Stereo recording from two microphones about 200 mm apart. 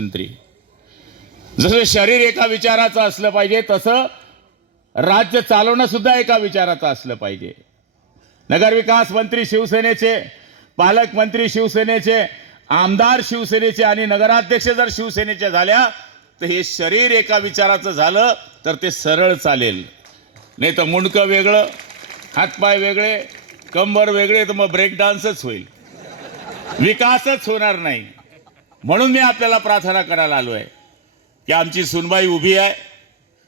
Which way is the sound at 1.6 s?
45° right (ahead or behind).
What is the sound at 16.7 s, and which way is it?
A man's voice, 30° right (ahead or behind).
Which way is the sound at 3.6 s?
30° right (ahead or behind).